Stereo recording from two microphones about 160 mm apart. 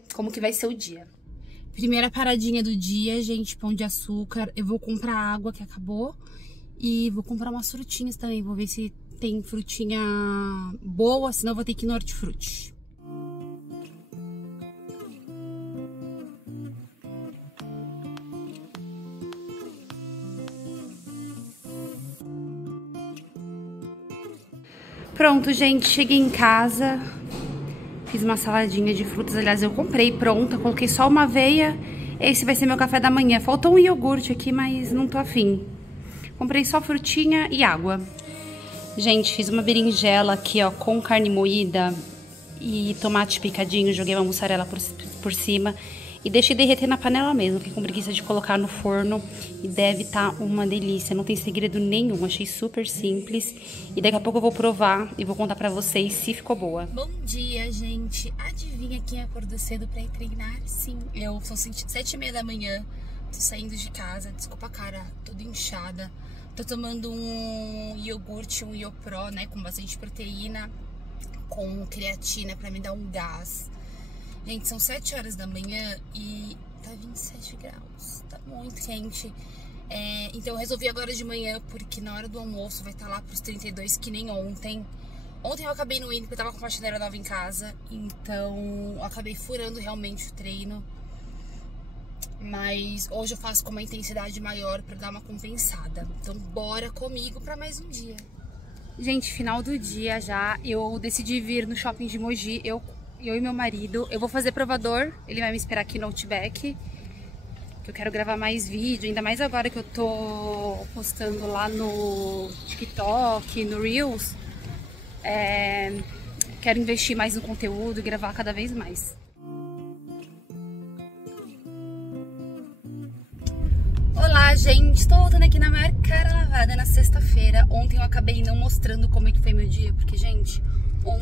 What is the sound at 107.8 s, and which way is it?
Speech, 5° right (ahead or behind).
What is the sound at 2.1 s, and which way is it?
Speech, 35° left (ahead or behind).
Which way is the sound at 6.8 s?
20° left (ahead or behind).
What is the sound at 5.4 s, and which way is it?
Speech, 35° left (ahead or behind).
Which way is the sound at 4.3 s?
25° left (ahead or behind).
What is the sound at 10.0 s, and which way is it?
Speech, 25° left (ahead or behind).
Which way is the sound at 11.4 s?
35° left (ahead or behind).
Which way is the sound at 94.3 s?
20° left (ahead or behind).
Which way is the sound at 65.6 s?
Centre (ahead or behind).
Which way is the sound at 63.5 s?
80° left.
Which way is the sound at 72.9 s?
75° left (ahead or behind).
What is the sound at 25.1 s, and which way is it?
A woman's voice, 15° right (ahead or behind).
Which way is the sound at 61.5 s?
Centre (ahead or behind).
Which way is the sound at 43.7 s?
Centre (ahead or behind).